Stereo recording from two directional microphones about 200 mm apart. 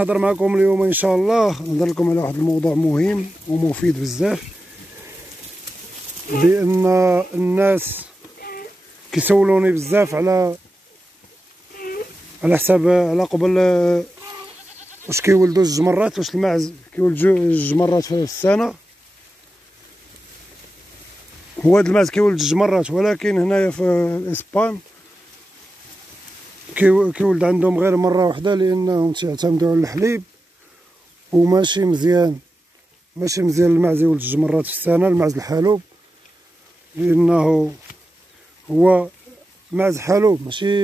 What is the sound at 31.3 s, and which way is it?
Speech, 10° right (ahead or behind).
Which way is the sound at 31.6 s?
25° right (ahead or behind).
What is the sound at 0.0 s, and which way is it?
Speech, 5° right (ahead or behind).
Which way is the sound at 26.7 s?
5° right (ahead or behind).